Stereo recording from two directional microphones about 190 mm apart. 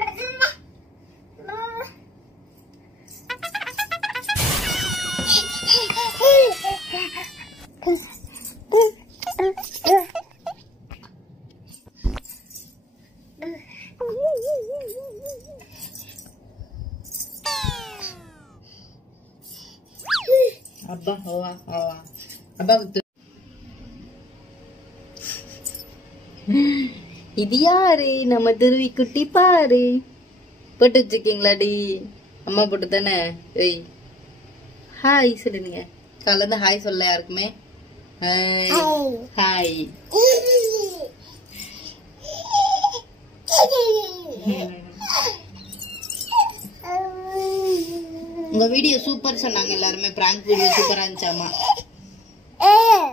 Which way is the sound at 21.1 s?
45° left (ahead or behind).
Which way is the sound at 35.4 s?
10° left (ahead or behind).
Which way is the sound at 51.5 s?
10° right (ahead or behind).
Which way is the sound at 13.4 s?
10° left (ahead or behind).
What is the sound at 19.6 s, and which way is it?
Boing, centre (ahead or behind).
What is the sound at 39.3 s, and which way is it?
A woman's voice, 35° left (ahead or behind).